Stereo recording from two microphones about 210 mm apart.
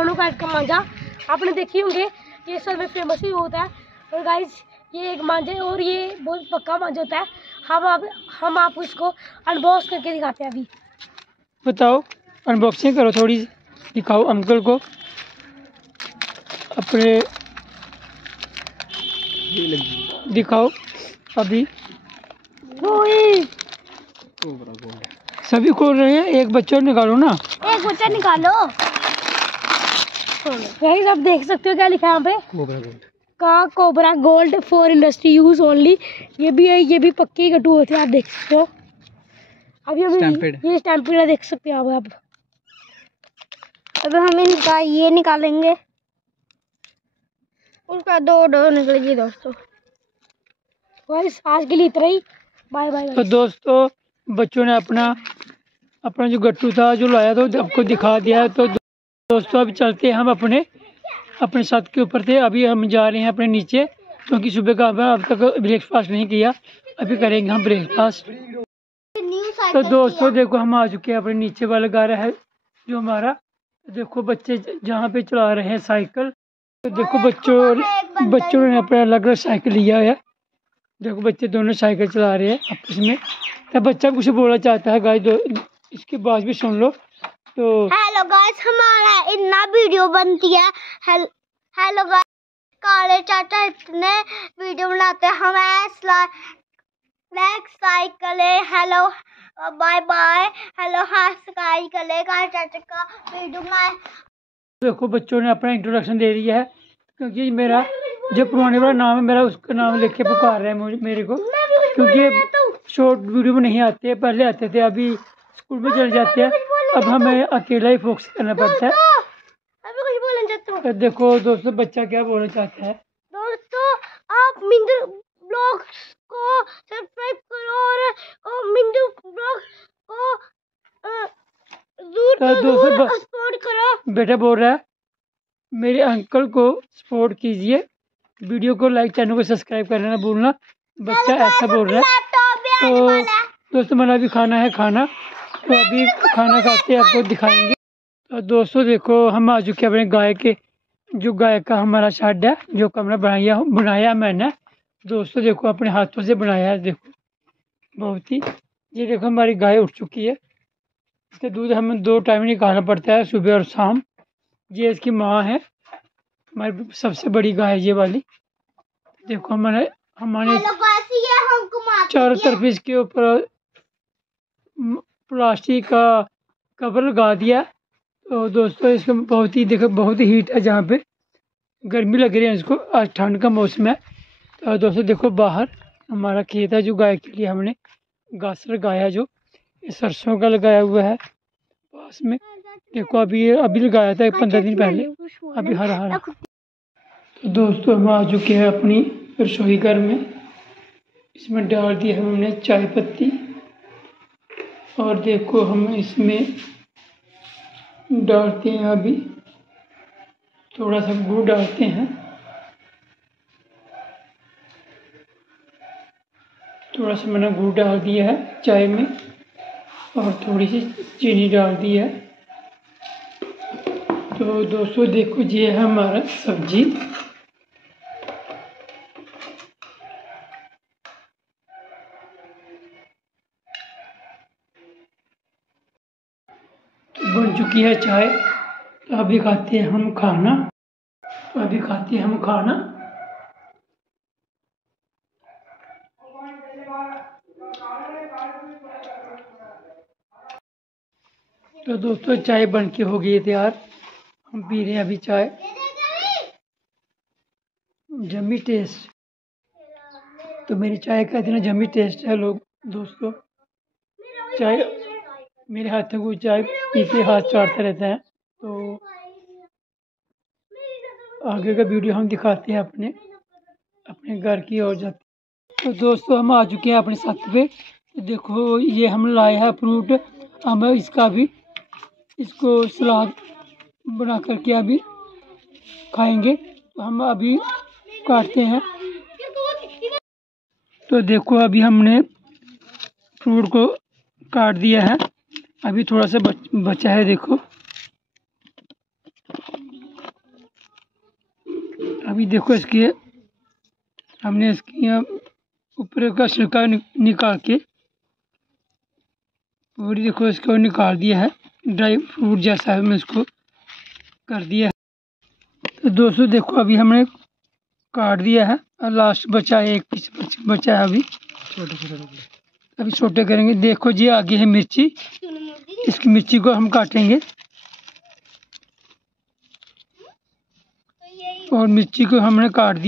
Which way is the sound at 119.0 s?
15° left (ahead or behind).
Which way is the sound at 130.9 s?
15° left (ahead or behind).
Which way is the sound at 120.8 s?
10° right (ahead or behind).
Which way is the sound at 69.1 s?
15° left (ahead or behind).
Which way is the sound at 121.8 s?
35° right (ahead or behind).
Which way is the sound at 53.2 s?
Centre (ahead or behind).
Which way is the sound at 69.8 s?
10° left (ahead or behind).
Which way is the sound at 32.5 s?
50° left (ahead or behind).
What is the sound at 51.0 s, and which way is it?
A woman's voice, 25° left (ahead or behind).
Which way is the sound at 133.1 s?
15° left (ahead or behind).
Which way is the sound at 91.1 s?
30° right (ahead or behind).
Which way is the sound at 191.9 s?
Centre (ahead or behind).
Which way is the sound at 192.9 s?
Centre (ahead or behind).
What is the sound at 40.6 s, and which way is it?
Speech, 20° left (ahead or behind).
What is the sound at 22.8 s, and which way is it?
Speech, 10° right (ahead or behind).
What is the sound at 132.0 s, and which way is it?
A child's voice, 25° left (ahead or behind).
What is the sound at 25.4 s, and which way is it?
Speech, centre (ahead or behind).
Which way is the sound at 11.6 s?
Centre (ahead or behind).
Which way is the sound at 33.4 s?
20° left (ahead or behind).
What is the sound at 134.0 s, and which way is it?
Speech, 5° right (ahead or behind).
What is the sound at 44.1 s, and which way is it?
A child's voice, 10° right (ahead or behind).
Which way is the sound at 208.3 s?
Centre (ahead or behind).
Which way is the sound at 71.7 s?
5° left (ahead or behind).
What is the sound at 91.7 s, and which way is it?
A child's voice, centre (ahead or behind).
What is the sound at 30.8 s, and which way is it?
Speech, 25° left (ahead or behind).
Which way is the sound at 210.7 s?
5° right (ahead or behind).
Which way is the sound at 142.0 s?
5° left (ahead or behind).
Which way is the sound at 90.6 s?
55° right (ahead or behind).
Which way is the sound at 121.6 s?
20° right (ahead or behind).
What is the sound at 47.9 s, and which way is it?
Speech, 60° right (ahead or behind).